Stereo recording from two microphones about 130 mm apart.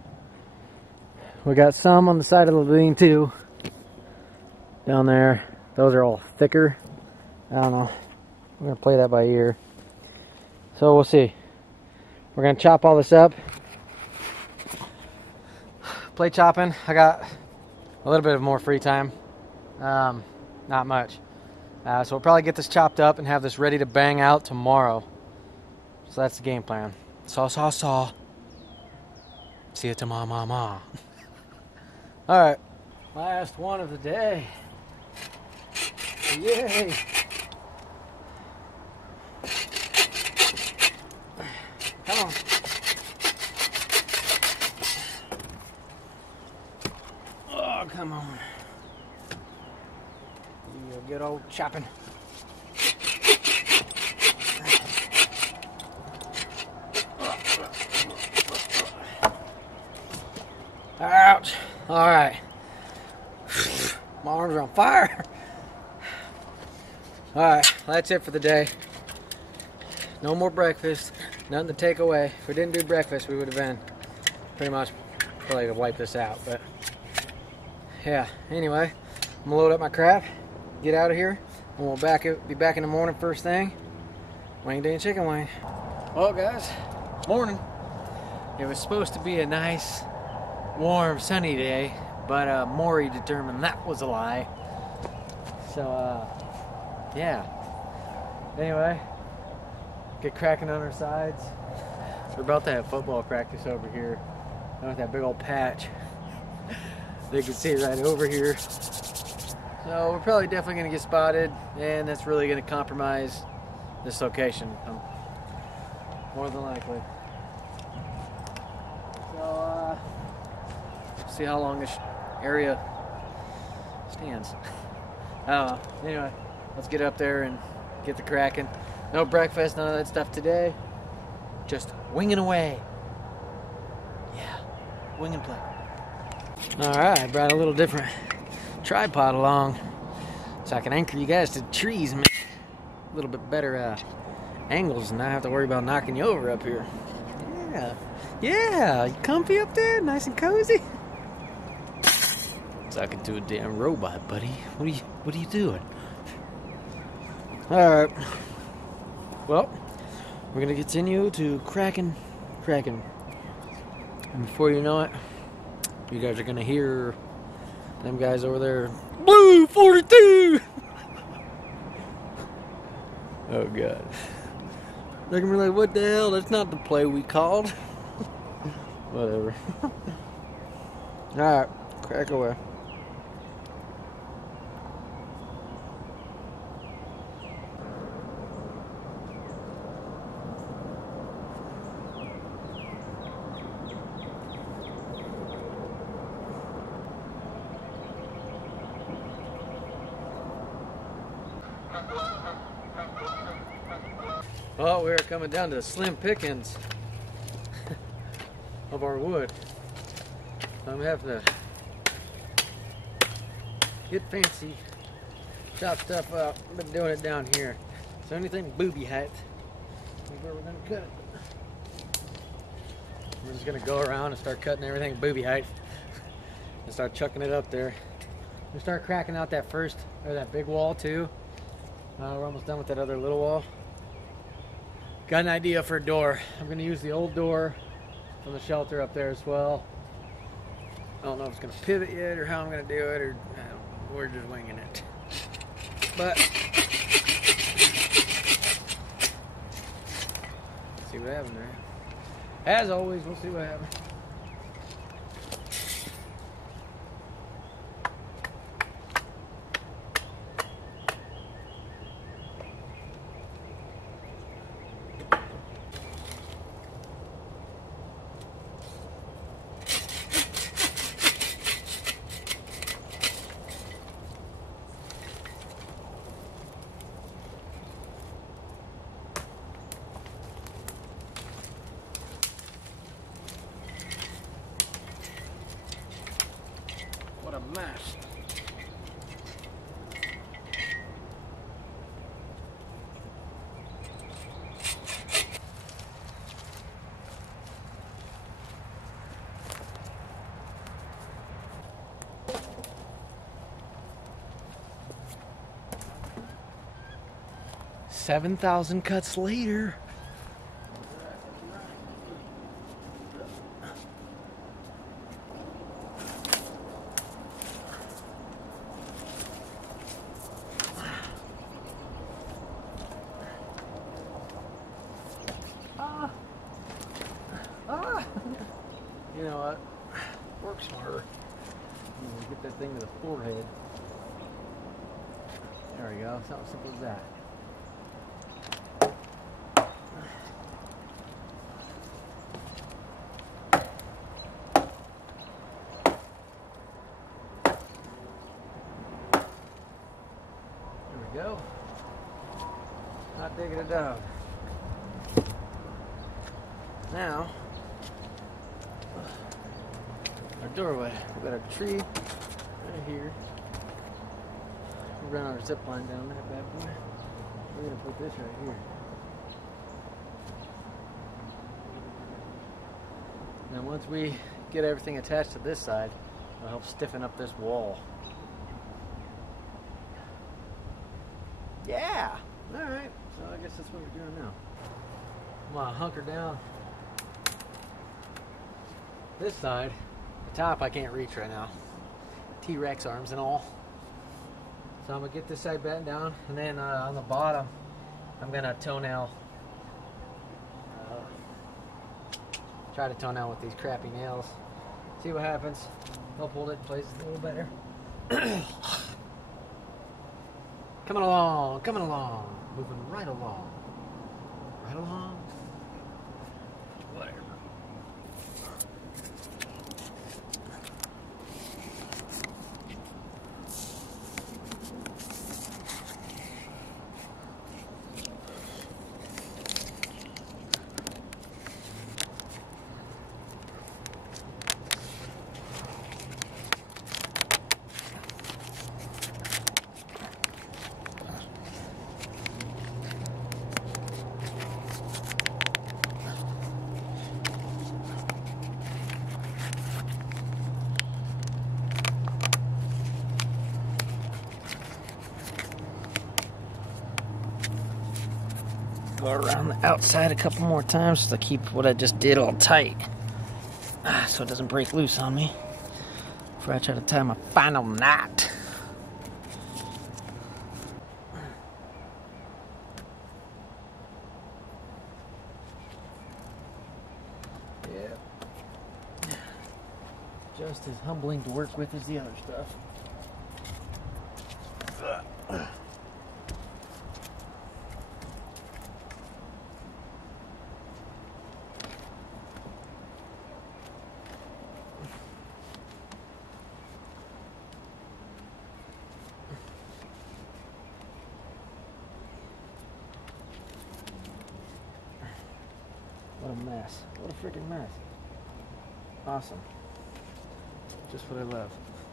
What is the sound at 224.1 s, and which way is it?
Speech, centre (ahead or behind).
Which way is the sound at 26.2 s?
5° right (ahead or behind).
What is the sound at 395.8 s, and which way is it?
Speech, 15° right (ahead or behind).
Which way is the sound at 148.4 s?
5° left (ahead or behind).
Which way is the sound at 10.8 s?
10° right (ahead or behind).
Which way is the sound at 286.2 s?
10° right (ahead or behind).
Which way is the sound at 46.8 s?
10° left (ahead or behind).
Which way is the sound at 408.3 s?
15° right (ahead or behind).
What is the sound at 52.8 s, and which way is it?
Sawing, 10° left (ahead or behind).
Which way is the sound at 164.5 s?
10° left (ahead or behind).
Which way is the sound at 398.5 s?
15° left (ahead or behind).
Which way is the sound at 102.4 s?
Centre (ahead or behind).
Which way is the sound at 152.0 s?
15° left (ahead or behind).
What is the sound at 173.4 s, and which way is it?
Speech, 10° left (ahead or behind).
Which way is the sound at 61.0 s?
Centre (ahead or behind).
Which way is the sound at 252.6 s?
10° left (ahead or behind).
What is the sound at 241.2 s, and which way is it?
Speech, 5° left (ahead or behind).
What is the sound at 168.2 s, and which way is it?
Speech, centre (ahead or behind).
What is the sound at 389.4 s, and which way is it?
Speech, 15° right (ahead or behind).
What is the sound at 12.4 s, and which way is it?
Speech, 10° right (ahead or behind).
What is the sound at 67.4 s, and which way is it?
Speech, centre (ahead or behind).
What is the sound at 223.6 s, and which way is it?
Speech, 15° left (ahead or behind).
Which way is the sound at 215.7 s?
15° left (ahead or behind).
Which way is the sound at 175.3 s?
5° left (ahead or behind).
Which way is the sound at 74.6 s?
10° right (ahead or behind).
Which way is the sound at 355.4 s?
15° right (ahead or behind).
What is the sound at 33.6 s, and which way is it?
Speech, 15° left (ahead or behind).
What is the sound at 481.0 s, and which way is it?
Speech, 15° left (ahead or behind).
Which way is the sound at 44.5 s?
5° left (ahead or behind).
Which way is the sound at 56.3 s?
10° left (ahead or behind).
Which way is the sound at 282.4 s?
10° right (ahead or behind).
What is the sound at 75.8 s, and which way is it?
Speech, 5° right (ahead or behind).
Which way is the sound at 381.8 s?
15° right (ahead or behind).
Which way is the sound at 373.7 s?
15° right (ahead or behind).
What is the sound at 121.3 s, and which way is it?
Speech, 5° right (ahead or behind).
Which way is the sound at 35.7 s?
10° left (ahead or behind).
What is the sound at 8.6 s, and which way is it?
Speech, 20° right (ahead or behind).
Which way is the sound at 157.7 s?
10° left (ahead or behind).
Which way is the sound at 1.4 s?
15° right (ahead or behind).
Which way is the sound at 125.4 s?
5° right (ahead or behind).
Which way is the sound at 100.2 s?
Centre (ahead or behind).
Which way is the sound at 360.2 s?
15° right (ahead or behind).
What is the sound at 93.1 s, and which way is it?
Speech, 5° right (ahead or behind).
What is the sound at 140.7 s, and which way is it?
Speech, 5° left (ahead or behind).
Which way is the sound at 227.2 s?
5° left (ahead or behind).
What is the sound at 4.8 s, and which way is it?
Speech, 15° right (ahead or behind).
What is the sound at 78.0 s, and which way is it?
Speech, 10° right (ahead or behind).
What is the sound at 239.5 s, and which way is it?
A man's voice, 5° right (ahead or behind).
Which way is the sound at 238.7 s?
5° left (ahead or behind).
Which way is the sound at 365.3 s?
15° right (ahead or behind).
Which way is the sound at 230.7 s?
Centre (ahead or behind).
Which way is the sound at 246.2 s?
Centre (ahead or behind).